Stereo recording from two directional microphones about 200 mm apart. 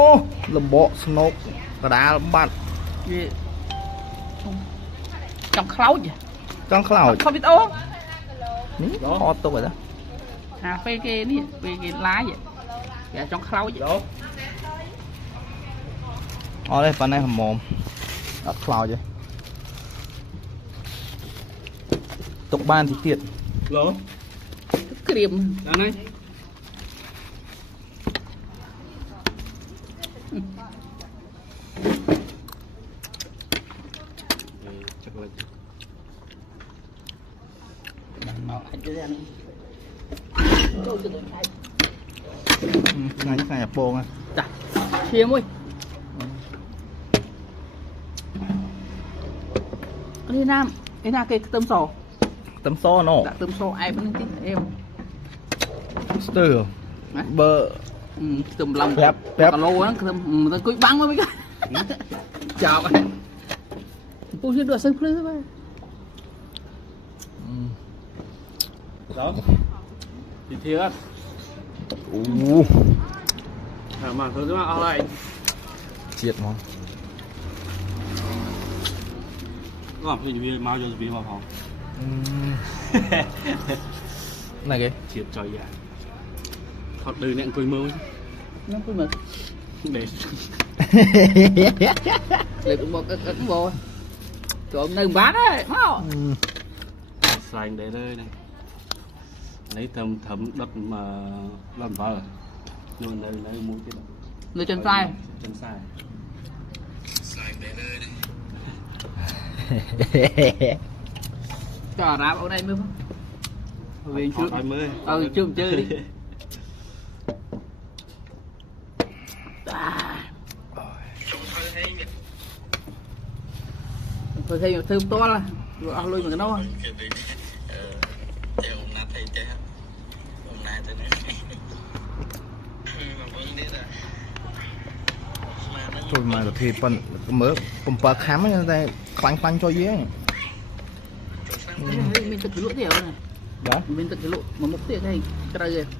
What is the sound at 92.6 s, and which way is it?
Speech, centre (ahead or behind).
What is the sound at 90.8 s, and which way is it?
Speech, 35° left (ahead or behind).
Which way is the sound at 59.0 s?
40° left (ahead or behind).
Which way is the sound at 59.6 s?
10° right (ahead or behind).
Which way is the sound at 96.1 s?
15° left (ahead or behind).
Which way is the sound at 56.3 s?
45° left (ahead or behind).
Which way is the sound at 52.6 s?
40° left (ahead or behind).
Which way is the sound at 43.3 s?
15° left (ahead or behind).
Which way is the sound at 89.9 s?
25° right (ahead or behind).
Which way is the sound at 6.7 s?
45° left (ahead or behind).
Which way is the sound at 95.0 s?
15° right (ahead or behind).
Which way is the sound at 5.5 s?
5° right (ahead or behind).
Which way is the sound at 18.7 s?
20° right (ahead or behind).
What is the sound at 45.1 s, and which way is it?
Speech, 5° left (ahead or behind).